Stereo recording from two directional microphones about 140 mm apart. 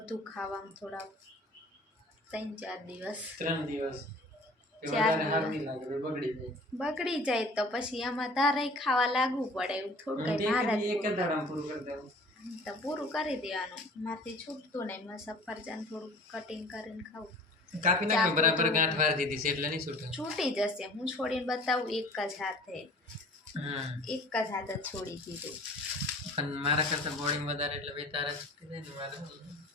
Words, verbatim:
તું ખાવામાં થોડા ત્રણ ચાર દિવસ ત્રણ દિવસ બગડી જાય તો પછી આમાં તારે ખાવા લાગવું પડે એવું થોડું કઈ મારા તો પૂરું કરી દેવાનું મારથી છૂટતું નહીં મેં સફરજન થોડું કટિંગ કરીને ખાવું કાપી નાખ બરાબર ગાંઠ વાર દીધી છે એટલે નહીં છૂટે છૂટી જશે હું છોડીને બતાવું એક જ હાથે એક જ હાથે છોડી દીધું પણ મારા કરતા બોડી વધારે એટલે ભાઈ તારા છૂટી જાય ને મારા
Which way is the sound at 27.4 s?
50° right (ahead or behind).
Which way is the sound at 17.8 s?
70° right (ahead or behind).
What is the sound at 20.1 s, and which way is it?
A woman's voice, 5° right (ahead or behind).